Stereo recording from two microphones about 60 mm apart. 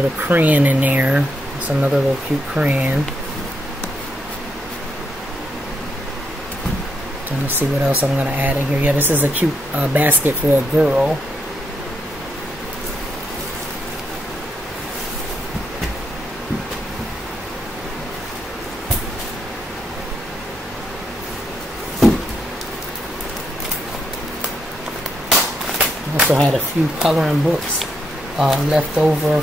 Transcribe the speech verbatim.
The crayon in there. It's another little cute crayon. Trying to see what else I'm going to add in here. Yeah, this is a cute uh, basket for a girl. I also had a few coloring books uh, left over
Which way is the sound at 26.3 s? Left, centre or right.
Centre.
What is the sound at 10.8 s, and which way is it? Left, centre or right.
Speech, centre.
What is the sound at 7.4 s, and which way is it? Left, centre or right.
Speech, right.